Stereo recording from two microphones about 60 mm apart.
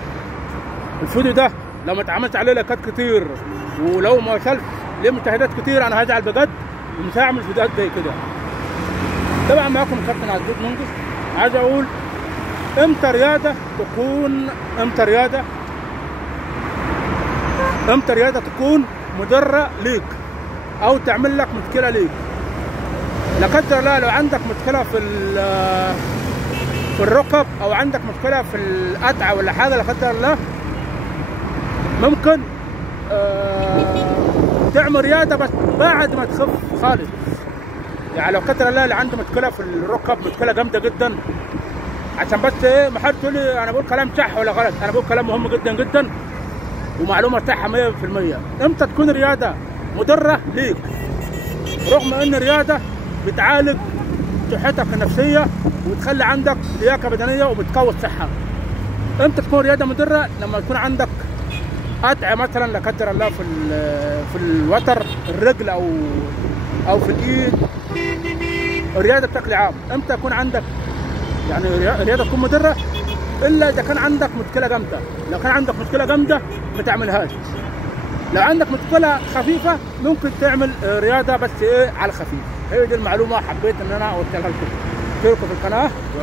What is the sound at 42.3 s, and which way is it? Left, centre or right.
Speech, right.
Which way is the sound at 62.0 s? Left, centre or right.
Right.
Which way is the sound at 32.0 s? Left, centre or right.
Right.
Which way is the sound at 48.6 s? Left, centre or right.
Right.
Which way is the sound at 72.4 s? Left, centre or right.
Right.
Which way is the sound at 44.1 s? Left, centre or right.
Right.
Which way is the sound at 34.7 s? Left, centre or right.
Right.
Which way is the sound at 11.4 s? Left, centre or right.
Right.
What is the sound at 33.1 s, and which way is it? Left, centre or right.
Speech, right.